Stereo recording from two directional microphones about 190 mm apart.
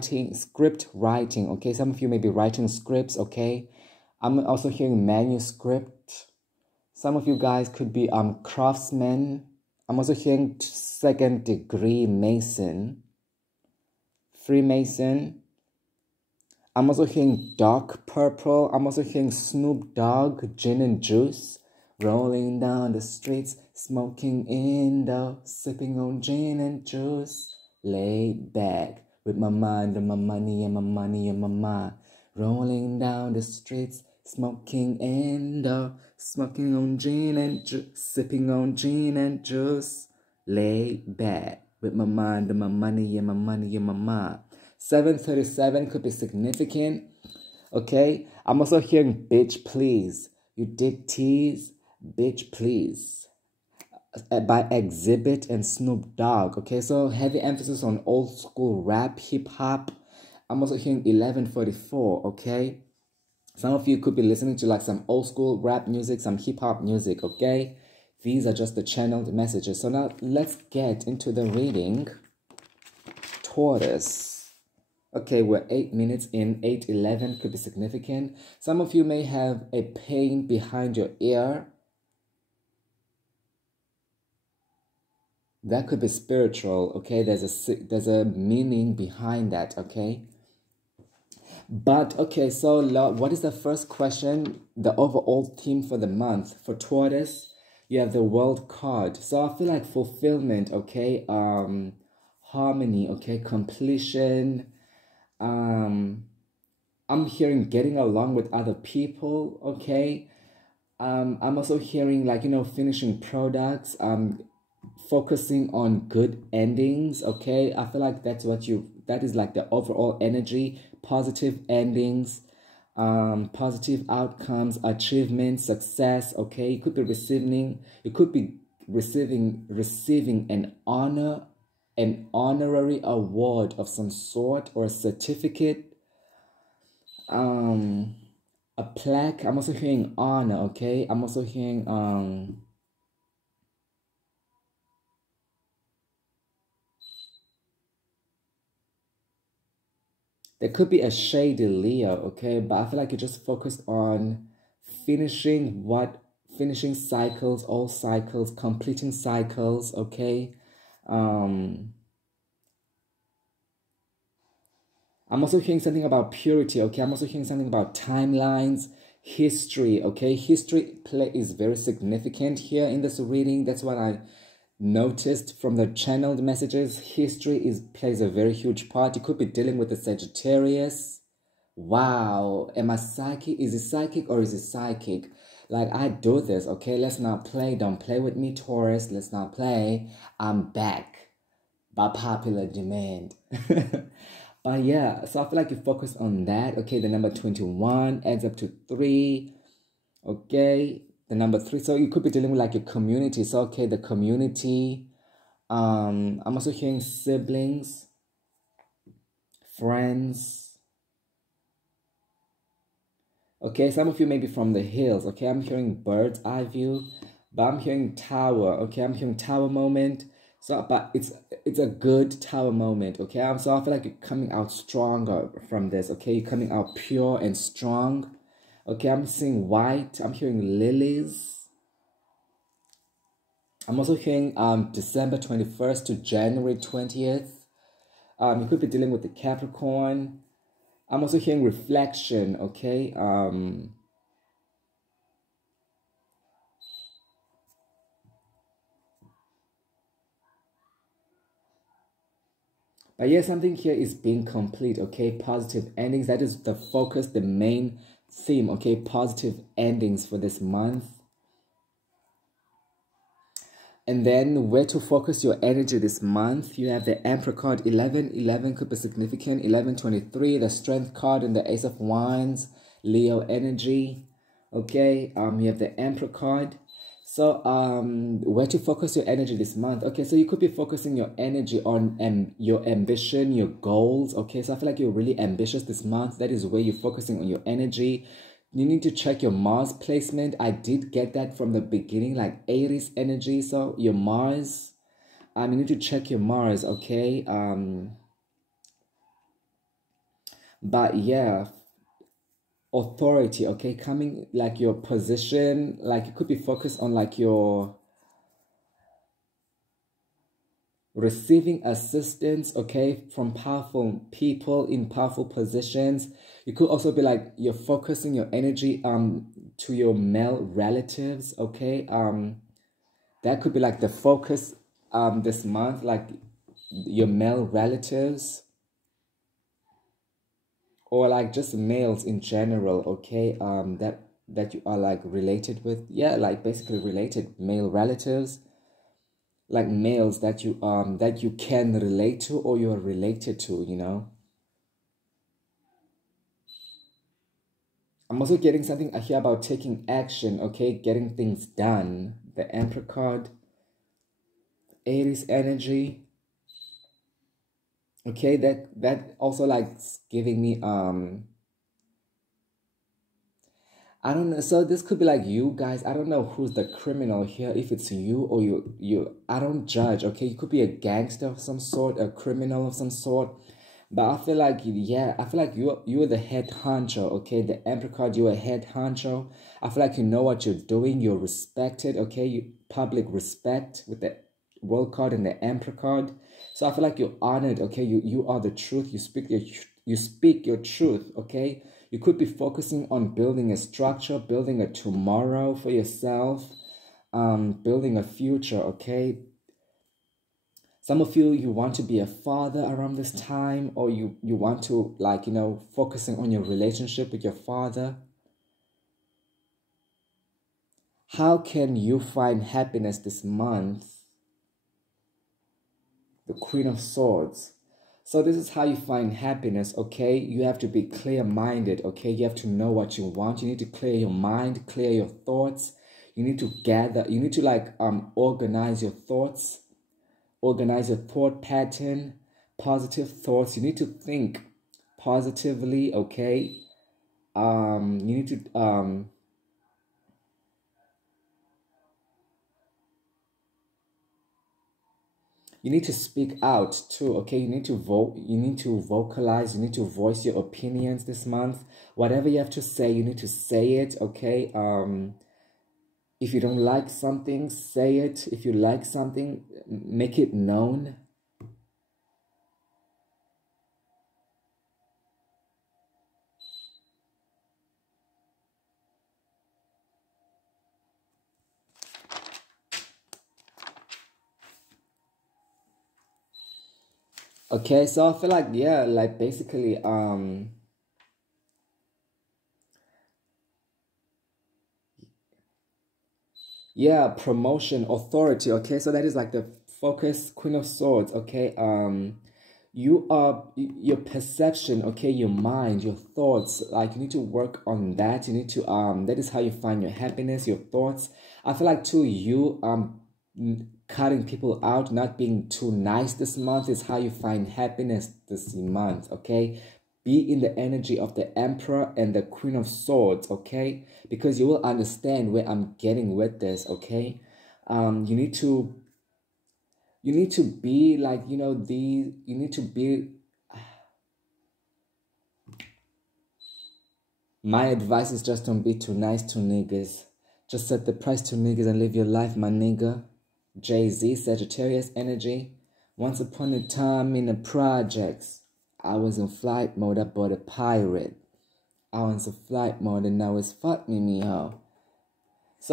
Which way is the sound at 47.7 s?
20° right (ahead or behind).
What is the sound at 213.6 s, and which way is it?
Speech, 40° right (ahead or behind).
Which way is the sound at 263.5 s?
40° right (ahead or behind).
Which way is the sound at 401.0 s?
35° right (ahead or behind).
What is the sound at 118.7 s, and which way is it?
Speech, 35° right (ahead or behind).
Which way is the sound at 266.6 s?
35° right (ahead or behind).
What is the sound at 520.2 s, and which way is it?
Speech, 35° right (ahead or behind).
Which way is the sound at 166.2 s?
40° right (ahead or behind).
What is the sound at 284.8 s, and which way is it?
Speech, 35° right (ahead or behind).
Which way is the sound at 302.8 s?
40° right (ahead or behind).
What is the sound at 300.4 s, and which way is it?
Speech, 40° right (ahead or behind).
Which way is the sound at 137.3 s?
40° right (ahead or behind).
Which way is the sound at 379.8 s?
35° right (ahead or behind).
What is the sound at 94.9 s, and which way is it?
Speech, 15° right (ahead or behind).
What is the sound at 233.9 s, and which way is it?
Speech, 35° right (ahead or behind).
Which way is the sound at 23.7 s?
20° right (ahead or behind).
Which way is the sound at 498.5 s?
35° right (ahead or behind).